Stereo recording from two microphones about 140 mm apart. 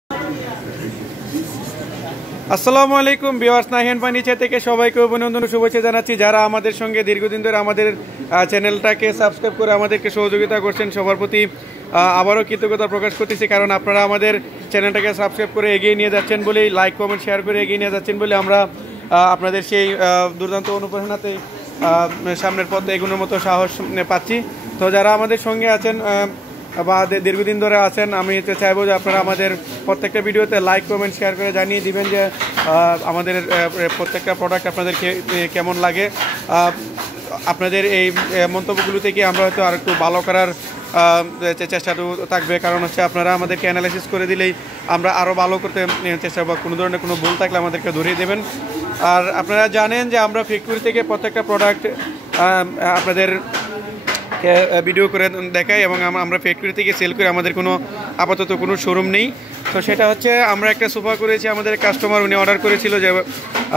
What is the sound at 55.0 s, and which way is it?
Speech, centre (ahead or behind).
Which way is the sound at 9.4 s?
25° right (ahead or behind).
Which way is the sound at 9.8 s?
Centre (ahead or behind).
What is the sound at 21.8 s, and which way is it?
Speech, 5° left (ahead or behind).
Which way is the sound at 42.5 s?
5° left (ahead or behind).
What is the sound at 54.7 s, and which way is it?
Speech, 25° right (ahead or behind).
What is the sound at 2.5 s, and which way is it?
Speech, 5° left (ahead or behind).